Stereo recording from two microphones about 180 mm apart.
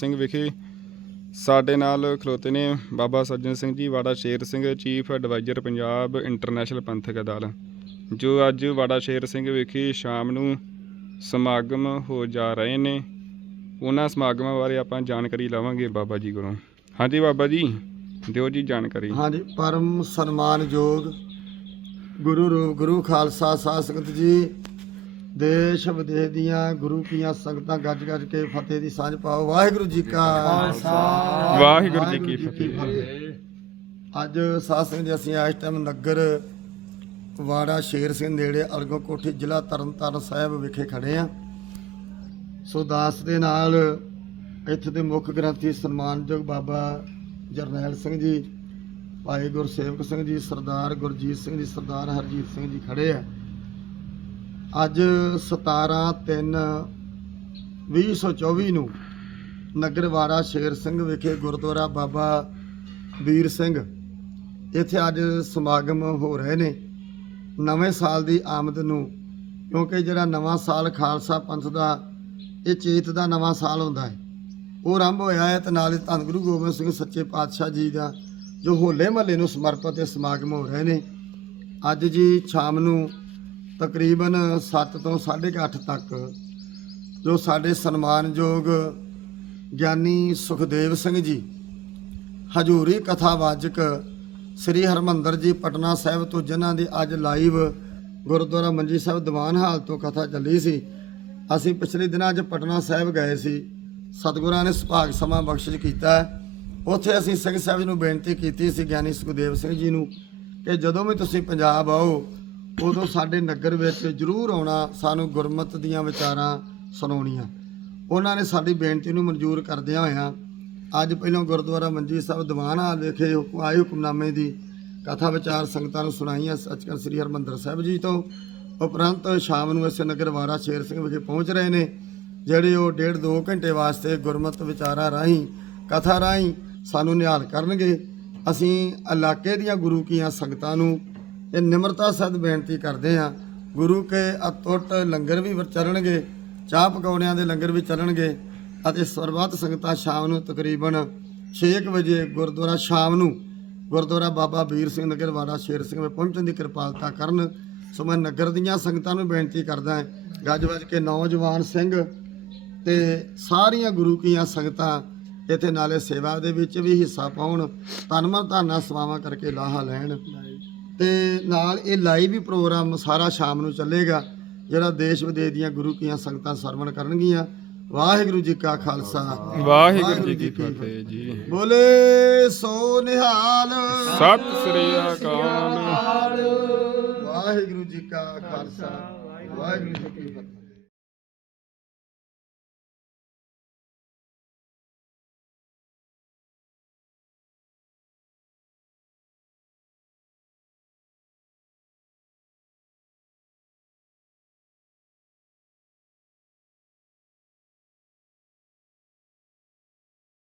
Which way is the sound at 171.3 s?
25° right (ahead or behind).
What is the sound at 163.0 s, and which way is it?
Speech, 30° right (ahead or behind).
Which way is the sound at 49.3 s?
30° right (ahead or behind).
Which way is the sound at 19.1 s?
25° right (ahead or behind).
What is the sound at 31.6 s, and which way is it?
Speech, 5° right (ahead or behind).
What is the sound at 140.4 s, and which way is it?
Speech, 10° right (ahead or behind).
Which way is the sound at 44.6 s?
20° right (ahead or behind).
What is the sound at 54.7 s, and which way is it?
A man's voice, 30° right (ahead or behind).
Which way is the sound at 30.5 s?
90° right.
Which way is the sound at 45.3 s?
30° right (ahead or behind).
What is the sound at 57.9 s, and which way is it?
A man's voice, 25° right (ahead or behind).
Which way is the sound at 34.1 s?
10° right (ahead or behind).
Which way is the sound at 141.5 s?
15° left (ahead or behind).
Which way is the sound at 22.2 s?
25° right (ahead or behind).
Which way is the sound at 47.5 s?
35° right (ahead or behind).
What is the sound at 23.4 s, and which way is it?
A man's voice, 25° right (ahead or behind).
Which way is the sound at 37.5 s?
90° right.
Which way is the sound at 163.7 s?
25° right (ahead or behind).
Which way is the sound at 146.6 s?
25° right (ahead or behind).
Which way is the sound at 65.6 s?
25° right (ahead or behind).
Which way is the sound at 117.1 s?
25° right (ahead or behind).